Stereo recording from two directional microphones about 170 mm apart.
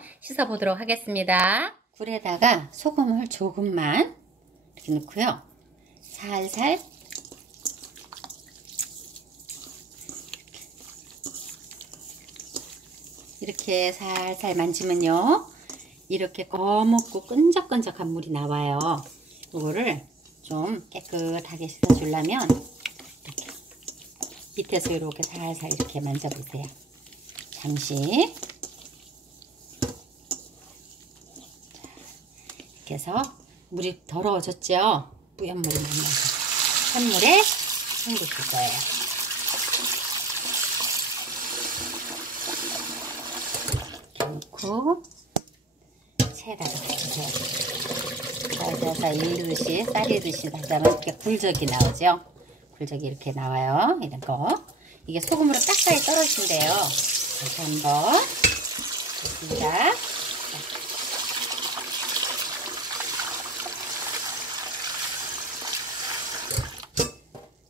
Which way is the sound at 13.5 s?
45° right (ahead or behind).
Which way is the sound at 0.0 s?
10° right (ahead or behind).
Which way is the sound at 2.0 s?
40° right (ahead or behind).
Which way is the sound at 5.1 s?
45° right (ahead or behind).